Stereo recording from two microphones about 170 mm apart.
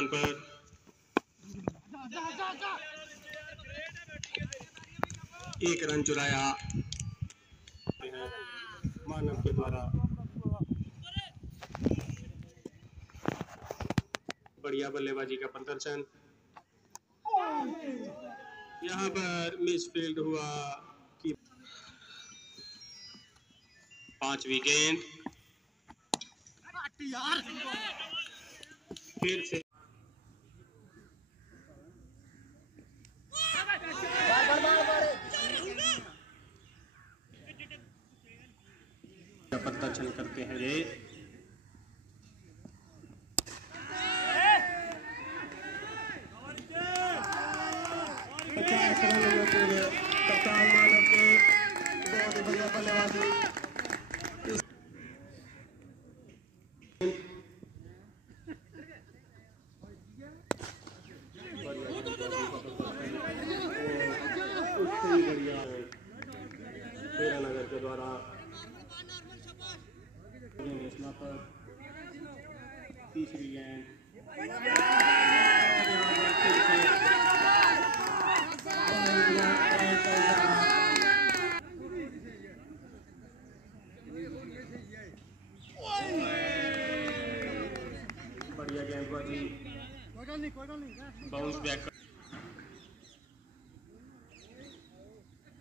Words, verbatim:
पर एक रन चुराया मानव के द्वारा। बढ़िया बल्लेबाजी का प्रदर्शन, यहाँ पर मिसफील्ड हुआ कि पांच विकेट। फिर से प्रदर्शन करते हैं ये। पचास रन कप्तान मानव के बहुत ही बढ़िया बल्लेबाजी। नगर के द्वारा पर तीसरी गेंद बढ़िया गेंदबाजी, बाउंस बैक।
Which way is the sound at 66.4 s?
60° right (ahead or behind).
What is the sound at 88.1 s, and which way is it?
Run, 20° left (ahead or behind).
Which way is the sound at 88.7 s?
5° left (ahead or behind).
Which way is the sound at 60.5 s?
5° left (ahead or behind).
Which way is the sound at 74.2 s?
60° right (ahead or behind).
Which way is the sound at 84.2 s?
65° right (ahead or behind).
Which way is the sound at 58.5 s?
55° right (ahead or behind).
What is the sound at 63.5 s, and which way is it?
Chatter, 65° right (ahead or behind).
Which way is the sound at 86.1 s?
70° right (ahead or behind).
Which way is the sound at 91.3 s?
5° left (ahead or behind).